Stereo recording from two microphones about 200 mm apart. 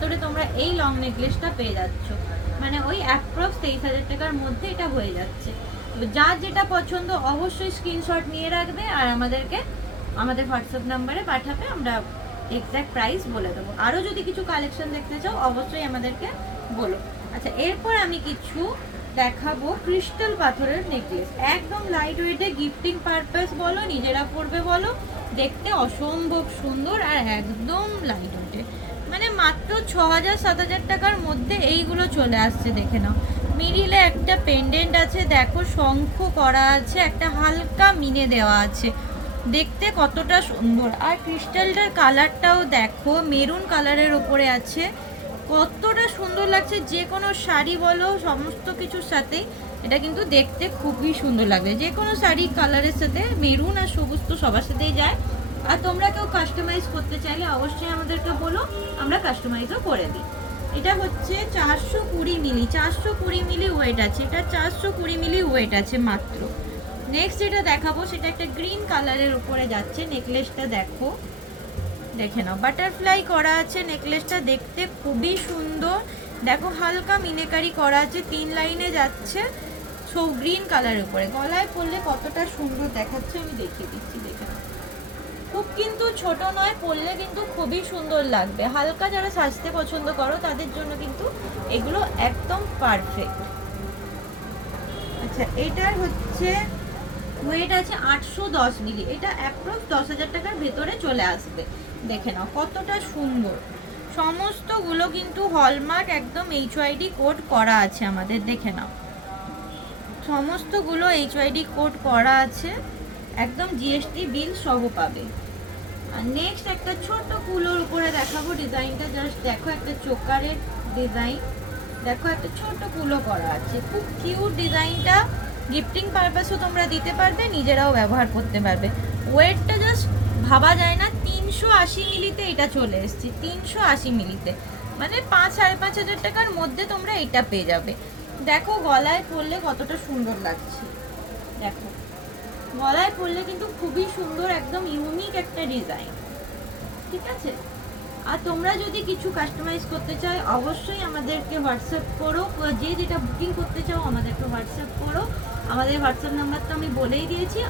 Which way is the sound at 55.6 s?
25° right (ahead or behind).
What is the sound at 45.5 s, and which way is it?
A woman's voice, 55° right (ahead or behind).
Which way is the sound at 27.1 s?
45° right (ahead or behind).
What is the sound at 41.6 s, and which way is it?
A woman's voice, 60° right (ahead or behind).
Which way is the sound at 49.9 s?
45° right (ahead or behind).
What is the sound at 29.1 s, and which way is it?
A woman's voice, 60° right (ahead or behind).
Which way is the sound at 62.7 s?
55° right (ahead or behind).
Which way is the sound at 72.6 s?
60° right (ahead or behind).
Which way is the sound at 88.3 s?
20° right (ahead or behind).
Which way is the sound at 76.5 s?
60° right (ahead or behind).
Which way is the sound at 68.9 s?
45° right (ahead or behind).